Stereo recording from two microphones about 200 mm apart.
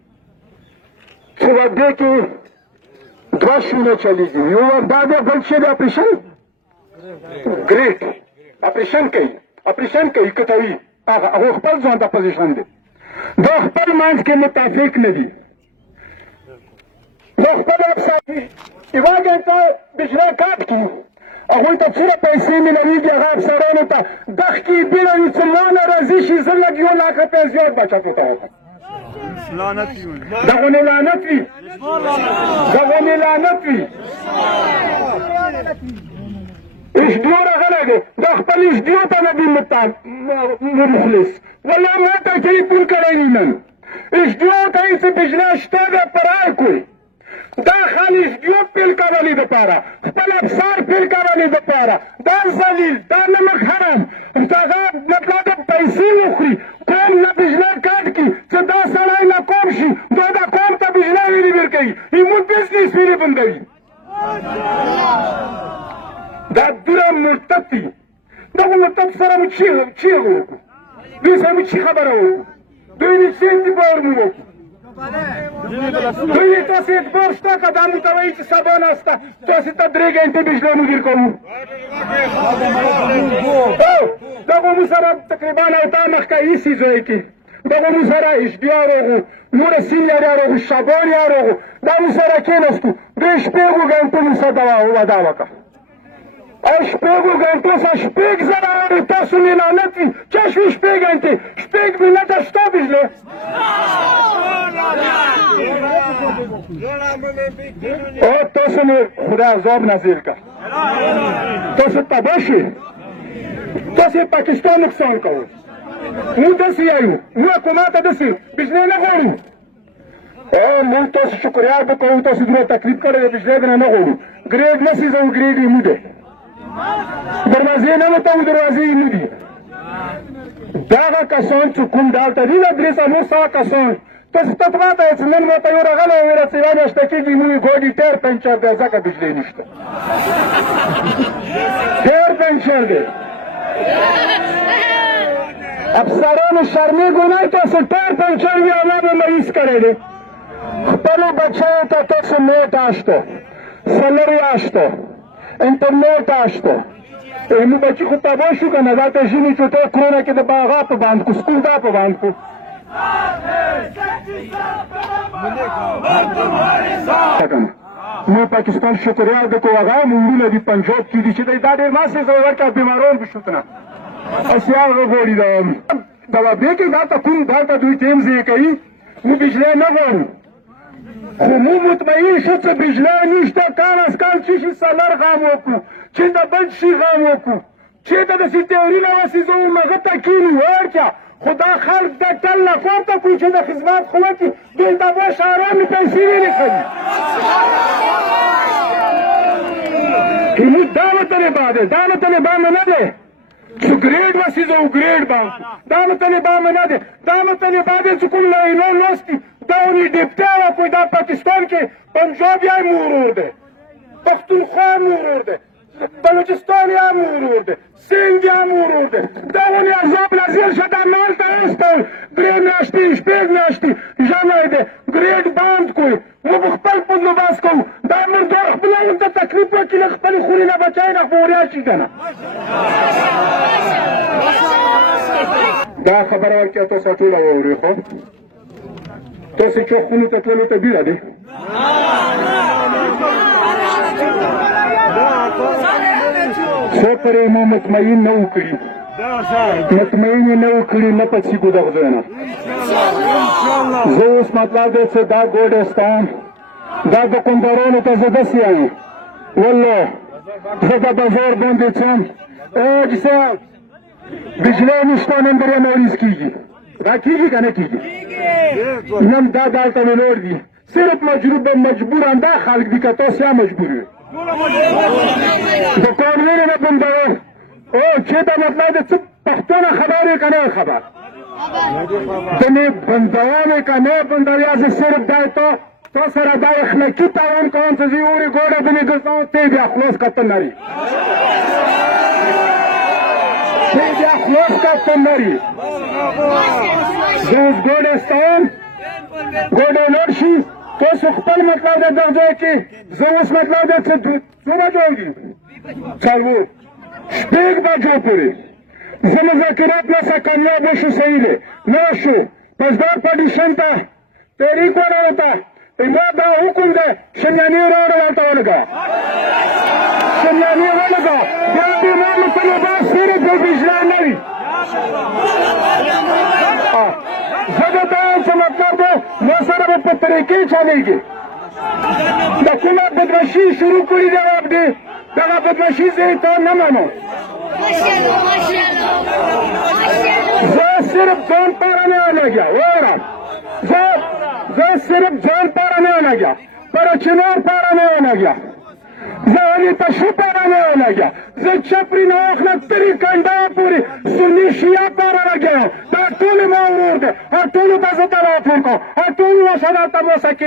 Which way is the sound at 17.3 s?
55° right (ahead or behind).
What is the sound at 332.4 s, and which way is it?
A man's voice, 55° right (ahead or behind).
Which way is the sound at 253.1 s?
25° right (ahead or behind).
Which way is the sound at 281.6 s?
45° right (ahead or behind).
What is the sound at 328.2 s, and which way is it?
A man's voice, 60° right (ahead or behind).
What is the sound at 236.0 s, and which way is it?
Speech, 50° right (ahead or behind).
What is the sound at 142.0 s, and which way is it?
A man's voice, 55° right (ahead or behind).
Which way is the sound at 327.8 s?
60° right (ahead or behind).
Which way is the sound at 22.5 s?
60° right (ahead or behind).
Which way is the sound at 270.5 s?
60° right (ahead or behind).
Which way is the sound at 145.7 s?
50° right (ahead or behind).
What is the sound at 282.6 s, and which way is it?
A man's voice, 60° right (ahead or behind).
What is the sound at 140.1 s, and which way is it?
Speech, 25° right (ahead or behind).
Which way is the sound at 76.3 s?
55° right (ahead or behind).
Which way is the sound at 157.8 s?
60° right (ahead or behind).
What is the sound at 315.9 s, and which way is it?
A man's voice, 55° right (ahead or behind).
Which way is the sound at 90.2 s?
60° right (ahead or behind).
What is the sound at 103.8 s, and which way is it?
A man's voice, 45° right (ahead or behind).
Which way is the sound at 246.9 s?
55° right (ahead or behind).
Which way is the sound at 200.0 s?
55° right (ahead or behind).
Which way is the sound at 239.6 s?
60° right (ahead or behind).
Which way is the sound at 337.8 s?
40° right (ahead or behind).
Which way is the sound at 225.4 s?
70° right (ahead or behind).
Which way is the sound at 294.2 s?
50° right (ahead or behind).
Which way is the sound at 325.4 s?
35° right (ahead or behind).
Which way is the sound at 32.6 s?
50° right (ahead or behind).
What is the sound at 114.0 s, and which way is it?
Speech, 60° right (ahead or behind).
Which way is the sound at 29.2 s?
20° right (ahead or behind).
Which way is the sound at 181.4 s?
60° right (ahead or behind).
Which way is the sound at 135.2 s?
55° right (ahead or behind).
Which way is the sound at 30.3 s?
55° right (ahead or behind).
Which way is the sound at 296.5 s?
25° right (ahead or behind).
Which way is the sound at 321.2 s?
50° right (ahead or behind).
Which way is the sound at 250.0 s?
60° right (ahead or behind).